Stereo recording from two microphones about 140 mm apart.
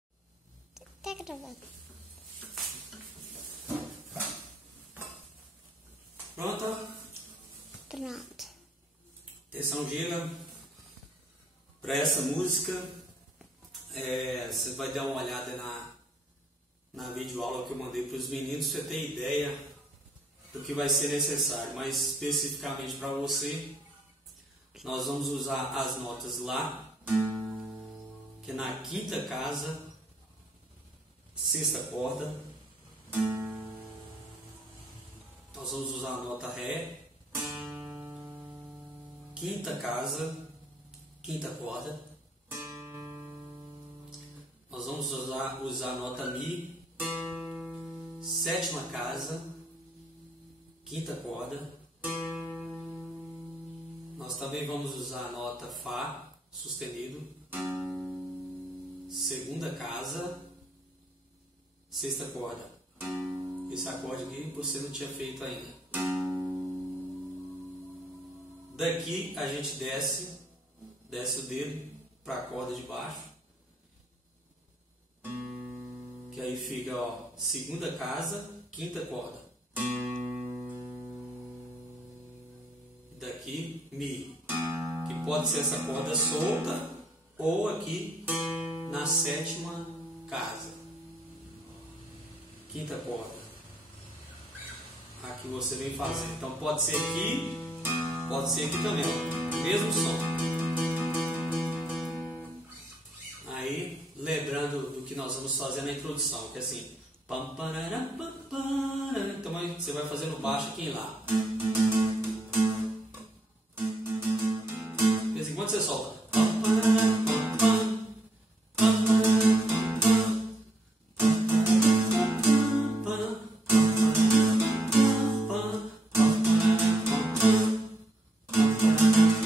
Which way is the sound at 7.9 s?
5° right (ahead or behind).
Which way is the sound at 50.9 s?
Centre (ahead or behind).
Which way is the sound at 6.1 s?
20° right (ahead or behind).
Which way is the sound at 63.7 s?
5° right (ahead or behind).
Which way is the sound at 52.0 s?
10° right (ahead or behind).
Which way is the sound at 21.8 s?
Centre (ahead or behind).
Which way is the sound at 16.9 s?
Centre (ahead or behind).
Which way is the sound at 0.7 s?
5° right (ahead or behind).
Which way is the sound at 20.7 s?
Centre (ahead or behind).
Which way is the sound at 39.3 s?
Centre (ahead or behind).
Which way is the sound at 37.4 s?
10° right (ahead or behind).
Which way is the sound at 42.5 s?
20° right (ahead or behind).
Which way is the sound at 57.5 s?
15° right (ahead or behind).